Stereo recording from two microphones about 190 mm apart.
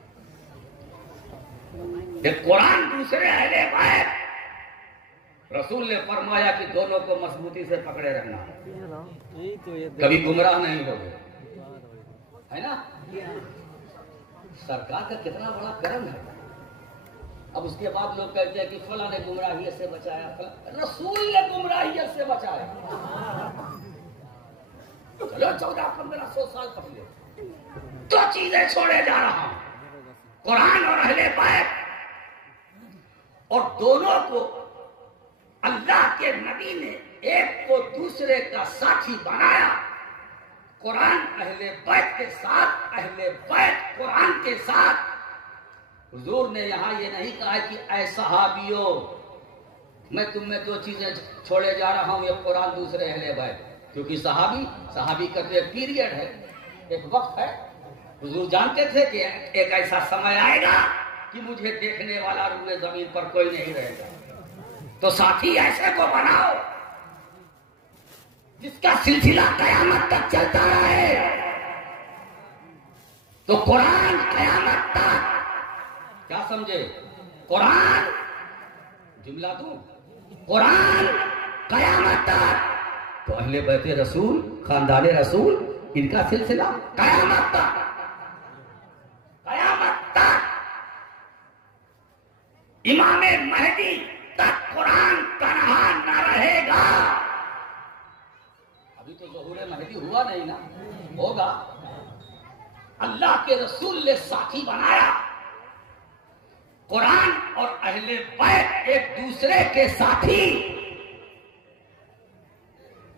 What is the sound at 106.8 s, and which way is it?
Speech, 50° right (ahead or behind).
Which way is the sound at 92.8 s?
50° right (ahead or behind).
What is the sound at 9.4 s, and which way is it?
Speech, 30° left (ahead or behind).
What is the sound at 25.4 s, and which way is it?
Speech, 50° right (ahead or behind).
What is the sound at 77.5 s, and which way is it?
Speech, 50° right (ahead or behind).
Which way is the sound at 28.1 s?
50° right (ahead or behind).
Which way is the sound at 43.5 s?
50° right (ahead or behind).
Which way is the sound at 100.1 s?
50° right (ahead or behind).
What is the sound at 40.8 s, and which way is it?
Speech, 50° right (ahead or behind).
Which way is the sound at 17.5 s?
50° right (ahead or behind).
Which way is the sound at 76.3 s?
50° right (ahead or behind).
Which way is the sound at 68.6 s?
50° right (ahead or behind).